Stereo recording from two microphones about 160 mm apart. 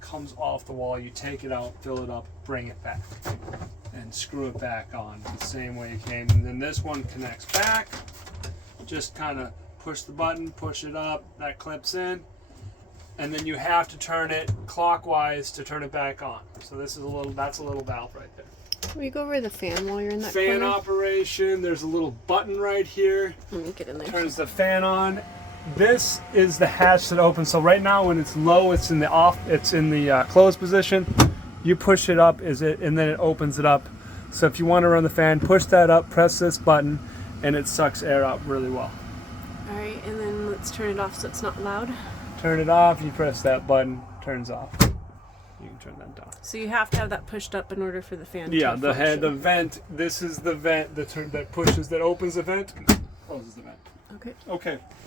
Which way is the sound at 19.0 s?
20° left (ahead or behind).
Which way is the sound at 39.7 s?
Centre (ahead or behind).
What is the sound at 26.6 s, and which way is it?
Speech, 20° right (ahead or behind).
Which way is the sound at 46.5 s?
Centre (ahead or behind).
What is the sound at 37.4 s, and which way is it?
Speech, 10° left (ahead or behind).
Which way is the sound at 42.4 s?
10° left (ahead or behind).